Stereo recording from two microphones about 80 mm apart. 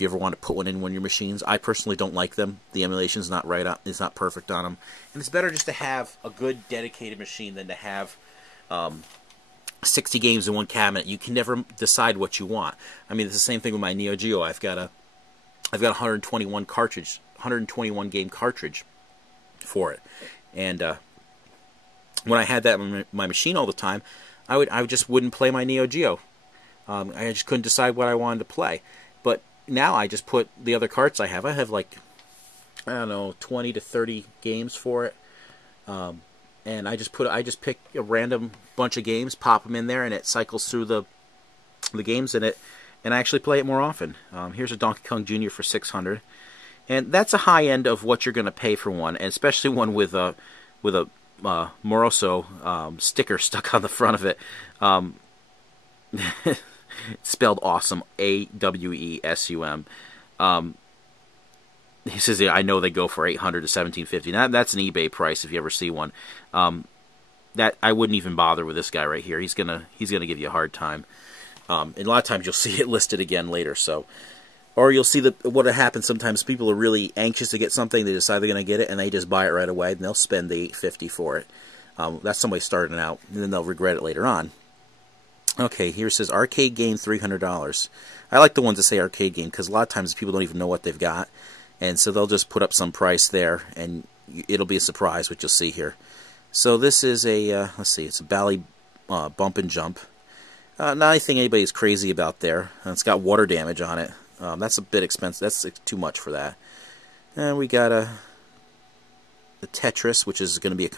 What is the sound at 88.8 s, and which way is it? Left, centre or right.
Speech, right.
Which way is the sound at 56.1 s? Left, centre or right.
Centre.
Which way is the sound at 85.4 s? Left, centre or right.
Right.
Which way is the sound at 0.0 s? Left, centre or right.
Right.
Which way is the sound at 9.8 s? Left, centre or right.
Right.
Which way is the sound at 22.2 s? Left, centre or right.
Right.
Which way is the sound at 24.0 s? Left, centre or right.
Right.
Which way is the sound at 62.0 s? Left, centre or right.
Centre.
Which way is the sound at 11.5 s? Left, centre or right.
Right.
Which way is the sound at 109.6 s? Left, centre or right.
Right.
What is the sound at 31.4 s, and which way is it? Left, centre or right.
Speech, right.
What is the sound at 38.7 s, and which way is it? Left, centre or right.
Speech, centre.